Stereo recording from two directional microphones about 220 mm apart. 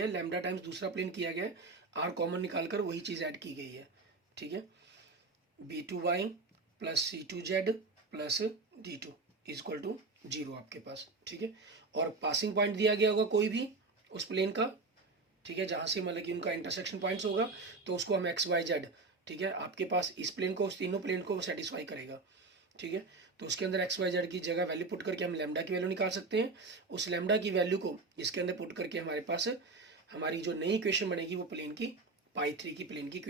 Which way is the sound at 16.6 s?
50° right (ahead or behind).